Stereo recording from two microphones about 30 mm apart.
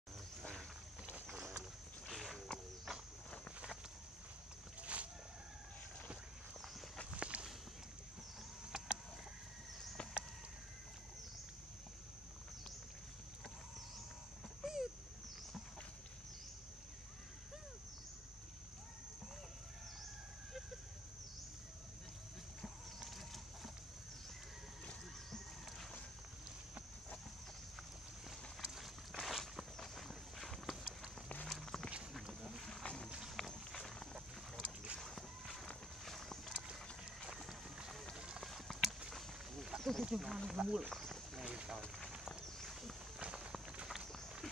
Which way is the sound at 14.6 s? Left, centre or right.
Centre.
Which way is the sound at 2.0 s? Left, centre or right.
Centre.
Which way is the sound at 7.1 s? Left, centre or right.
Right.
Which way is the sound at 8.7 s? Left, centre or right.
Centre.